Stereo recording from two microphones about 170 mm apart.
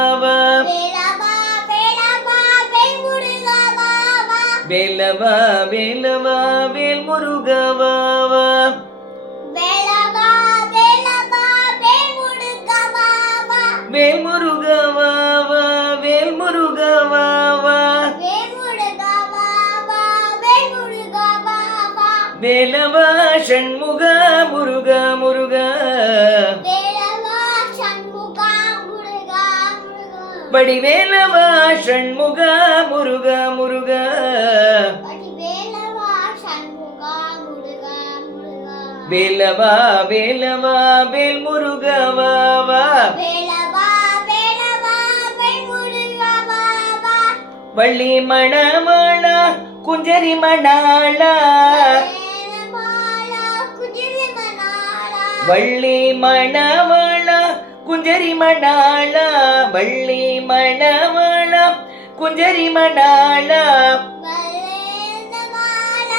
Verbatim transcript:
வேலவா வேலவா வேல் முருகவா வேல் முருகவா வேல் முருகவா வேலவா ஷண்முக முருக முருக வடிவேலவா ஷண்முக முருக முருக வேலவா வேலவா வேல் முருகவா வள்ளி மணவாளா குஞ்சரி மணாளா வள்ளி மணவாளா குஞ்சரி மணாளா வள்ளி மணவாளா குஞ்சரி மணாளா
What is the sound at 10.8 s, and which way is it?
Child singing, 20° left (ahead or behind).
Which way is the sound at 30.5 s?
10° right (ahead or behind).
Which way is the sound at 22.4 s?
15° right (ahead or behind).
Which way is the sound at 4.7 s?
10° right (ahead or behind).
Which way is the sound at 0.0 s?
10° right (ahead or behind).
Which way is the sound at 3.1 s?
20° left (ahead or behind).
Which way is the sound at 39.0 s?
10° right (ahead or behind).